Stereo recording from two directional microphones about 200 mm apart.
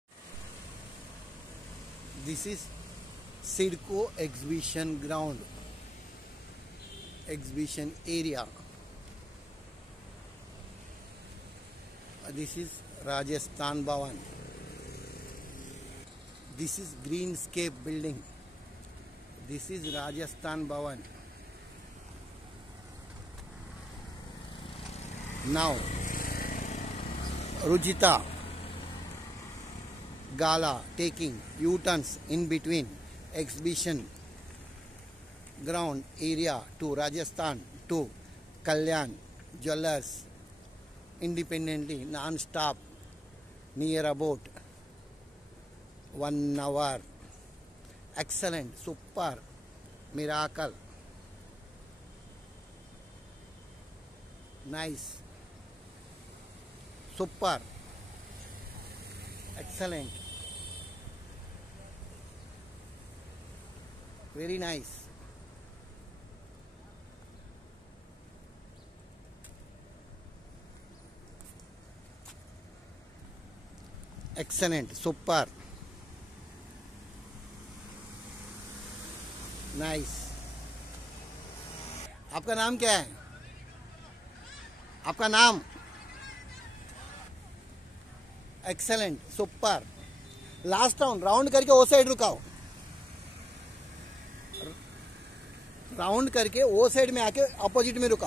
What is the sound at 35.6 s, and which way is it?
Speech, centre (ahead or behind).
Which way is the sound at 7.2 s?
Centre (ahead or behind).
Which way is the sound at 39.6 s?
Centre (ahead or behind).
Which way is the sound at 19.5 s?
5° left (ahead or behind).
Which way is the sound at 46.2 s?
5° left (ahead or behind).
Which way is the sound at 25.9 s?
40° left (ahead or behind).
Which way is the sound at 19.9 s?
5° left (ahead or behind).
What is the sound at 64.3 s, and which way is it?
Speech, 10° left (ahead or behind).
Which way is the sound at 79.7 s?
Centre (ahead or behind).